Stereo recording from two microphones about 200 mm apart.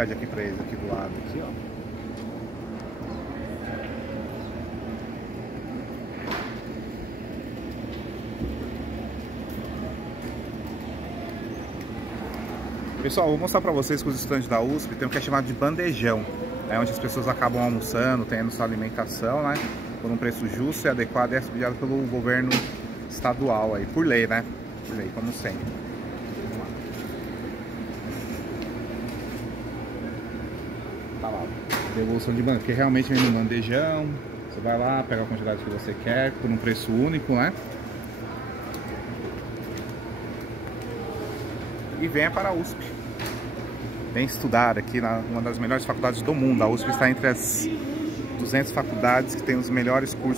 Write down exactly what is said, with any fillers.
Aqui pra eles, aqui do lado, aqui, ó. Pessoal, vou mostrar pra vocês que os estudantes da U S P tem o que é chamado de bandejão, né, onde as pessoas acabam almoçando, tendo sua alimentação, né, por um preço justo e adequado e é subsidiado pelo governo estadual, aí, por lei, né, por lei, como sempre. Tá lá, devolução de bandeja, que realmente vem no bandejão, você vai lá, pega a quantidade que você quer, por um preço único, né? E venha para a U S P. Vem estudar aqui na uma das melhores faculdades do mundo. A U S P está entre as duzentas faculdades que tem os melhores cursos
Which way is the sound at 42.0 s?
10° left (ahead or behind).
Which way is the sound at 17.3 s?
10° left (ahead or behind).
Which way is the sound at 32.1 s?
45° right (ahead or behind).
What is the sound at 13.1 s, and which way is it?
Speech, 25° right (ahead or behind).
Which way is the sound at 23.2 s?
5° left (ahead or behind).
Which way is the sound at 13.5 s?
10° right (ahead or behind).